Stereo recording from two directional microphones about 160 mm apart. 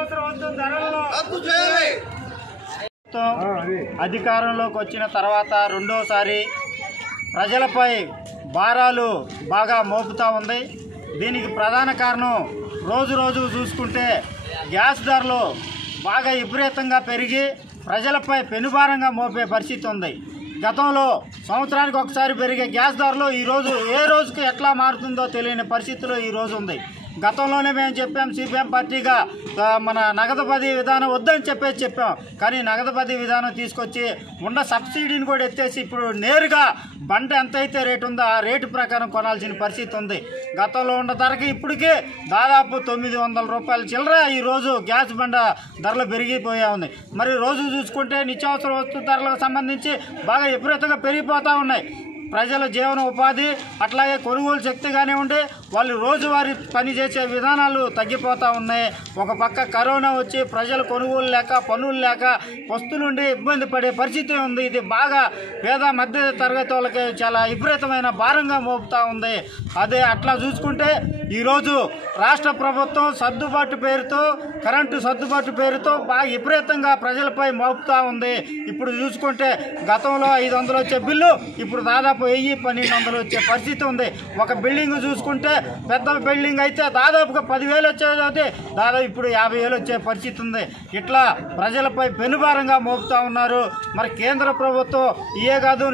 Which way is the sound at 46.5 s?
30° left (ahead or behind).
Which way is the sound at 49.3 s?
30° left (ahead or behind).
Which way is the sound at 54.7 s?
30° left (ahead or behind).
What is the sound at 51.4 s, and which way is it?
A man's voice, 35° left (ahead or behind).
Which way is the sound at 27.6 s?
30° left (ahead or behind).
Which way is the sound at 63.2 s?
30° left (ahead or behind).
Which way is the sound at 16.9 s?
5° left (ahead or behind).